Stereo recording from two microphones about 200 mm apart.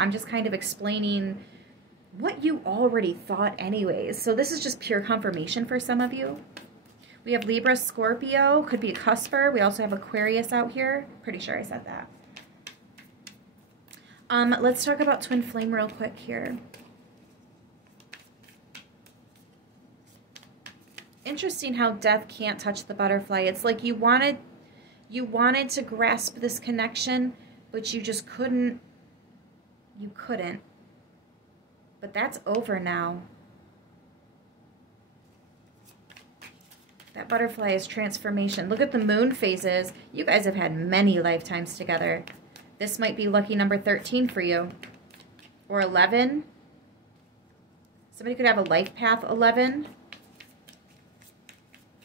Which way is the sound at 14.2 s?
65° right (ahead or behind).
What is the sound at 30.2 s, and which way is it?
A woman's voice, 65° right (ahead or behind).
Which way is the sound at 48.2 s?
60° right (ahead or behind).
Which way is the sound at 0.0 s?
60° right (ahead or behind).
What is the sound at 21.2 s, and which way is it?
A woman's voice, 60° right (ahead or behind).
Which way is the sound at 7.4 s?
65° right (ahead or behind).